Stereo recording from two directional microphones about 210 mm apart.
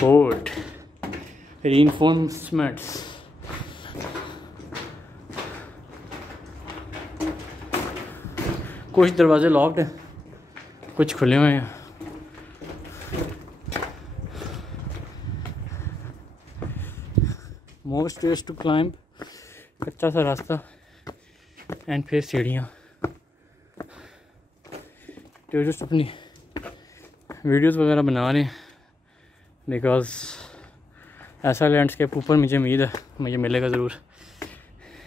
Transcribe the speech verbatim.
support, reinforcements. कुछ दरवाजे locked हैं, कुछ खुले हुए हैं। मोर स्टेयर्स टू क्लाइंब, कच्चा सा रास्ता एंड फिर सीढ़ियाँ। तो जस्ट अपनी वीडियोस वगैरह बना रहे हैं बिकॉज ऐसा लैंडस्केप ऊपर मुझे उम्मीद है मुझे मिलेगा ज़रूर।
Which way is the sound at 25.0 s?
10° left (ahead or behind).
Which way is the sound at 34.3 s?
5° left (ahead or behind).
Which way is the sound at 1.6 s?
25° right (ahead or behind).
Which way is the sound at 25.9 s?
25° left (ahead or behind).